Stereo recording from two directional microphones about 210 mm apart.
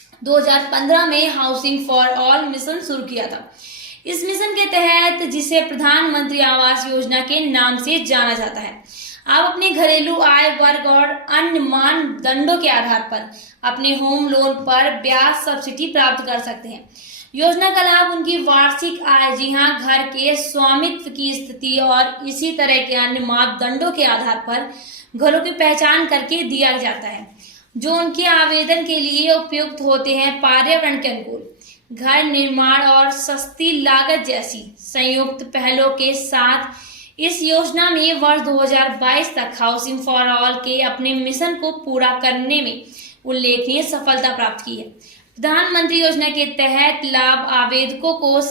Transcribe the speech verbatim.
दो हज़ार पंद्रह में हाउसिंग फॉर ऑल मिशन शुरू किया था। इस मिशन के तहत जिसे प्रधानमंत्री आवास योजना के नाम से जाना जाता है, आप अपने घरेलू आय वर्ग और अन्य मानदंडों के आधार पर अपने होम लोन पर ब्याज सब्सिडी प्राप्त कर सकते हैं। योजना का लाभ उनकी वार्षिक आय, जी हाँ, घर के स्वामित्व की स्थिति और इसी तरह के अन्य मापदंडों के आधार पर घरों की पहचान करके दिया जाता है जो उनके आवेदन के लिए उपयुक्त होते हैं। पर्यावरण के अनुकूल घर निर्माण और सस्ती लागत जैसी संयुक्त पहलों के साथ इस योजना में वर्ष दो हज़ार बाईस तक हाउसिंग फॉर ऑल के अपने मिशन को पूरा करने में उल्लेखनीय सफलता प्राप्त की है। प्रधानमंत्री योजना के तहत लाभ आवेदकों को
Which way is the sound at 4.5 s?
45° right (ahead or behind).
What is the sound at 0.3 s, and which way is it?
A woman's voice, 45° right (ahead or behind).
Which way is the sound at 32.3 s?
45° right (ahead or behind).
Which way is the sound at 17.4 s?
40° right (ahead or behind).